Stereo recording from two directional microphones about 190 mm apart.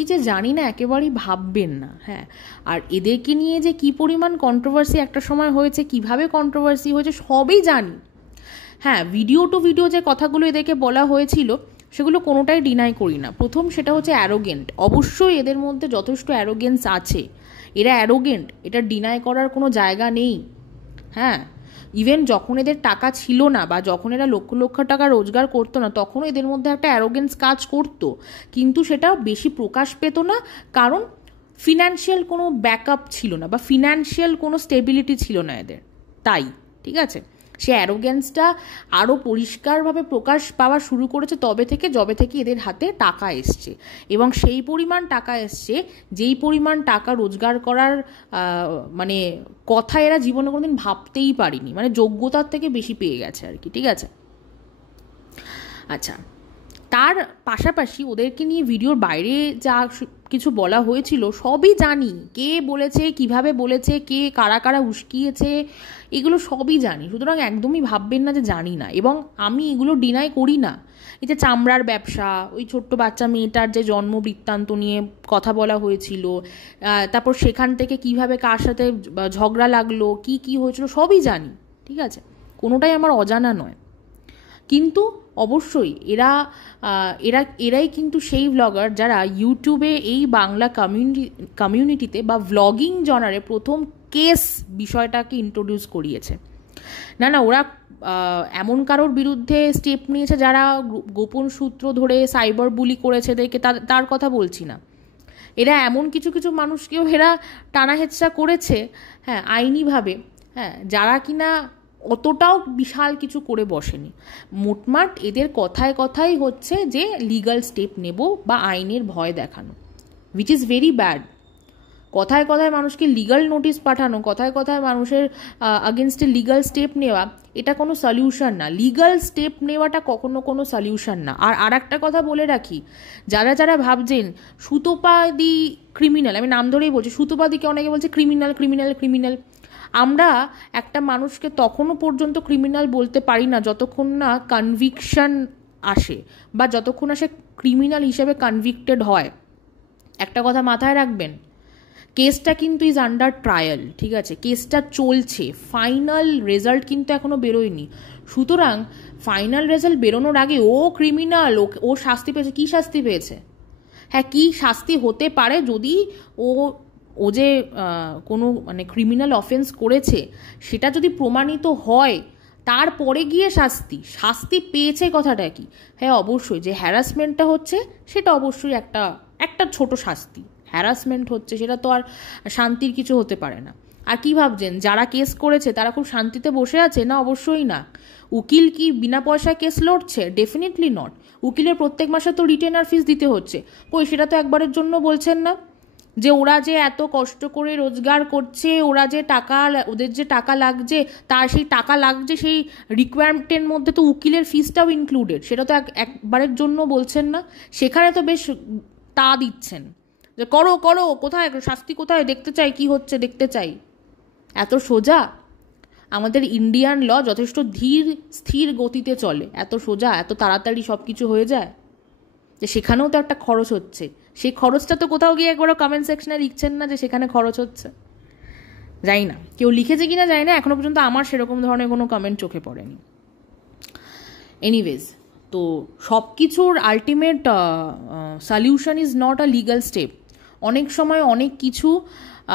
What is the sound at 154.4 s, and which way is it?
A woman's voice, 50° left (ahead or behind).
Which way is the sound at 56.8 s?
55° left (ahead or behind).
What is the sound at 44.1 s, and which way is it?
A woman's voice, 50° left (ahead or behind).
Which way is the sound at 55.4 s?
55° left (ahead or behind).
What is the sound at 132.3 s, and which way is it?
A woman's voice, 45° left (ahead or behind).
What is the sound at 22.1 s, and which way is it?
A woman's voice, 45° left (ahead or behind).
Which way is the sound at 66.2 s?
50° left (ahead or behind).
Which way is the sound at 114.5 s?
40° left (ahead or behind).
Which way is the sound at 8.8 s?
45° left (ahead or behind).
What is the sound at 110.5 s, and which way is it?
A woman's voice, 45° left (ahead or behind).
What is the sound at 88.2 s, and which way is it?
Speech, 45° left (ahead or behind).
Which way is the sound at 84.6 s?
45° left (ahead or behind).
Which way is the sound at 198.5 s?
45° left (ahead or behind).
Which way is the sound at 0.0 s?
40° left (ahead or behind).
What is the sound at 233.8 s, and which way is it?
A woman's voice, 55° left (ahead or behind).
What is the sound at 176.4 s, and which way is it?
A woman's voice, 45° left (ahead or behind).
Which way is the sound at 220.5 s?
45° left (ahead or behind).